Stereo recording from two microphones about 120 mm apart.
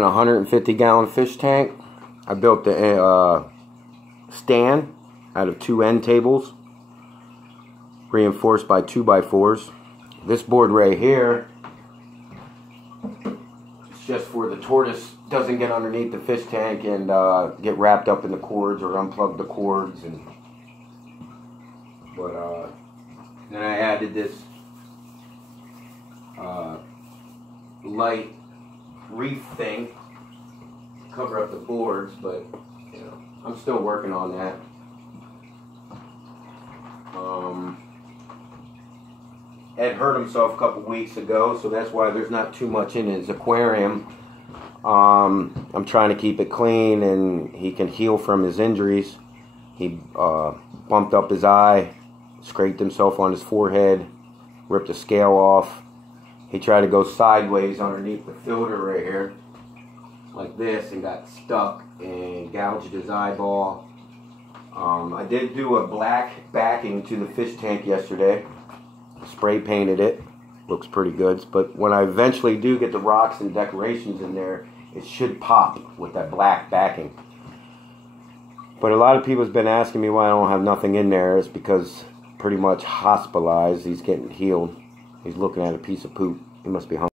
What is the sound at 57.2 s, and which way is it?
Speech, centre (ahead or behind).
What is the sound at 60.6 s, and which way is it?
Speech, centre (ahead or behind).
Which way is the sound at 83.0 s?
5° right (ahead or behind).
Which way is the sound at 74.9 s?
Centre (ahead or behind).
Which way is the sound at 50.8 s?
5° right (ahead or behind).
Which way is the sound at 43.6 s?
5° left (ahead or behind).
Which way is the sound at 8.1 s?
Centre (ahead or behind).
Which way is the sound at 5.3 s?
5° left (ahead or behind).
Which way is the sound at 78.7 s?
5° right (ahead or behind).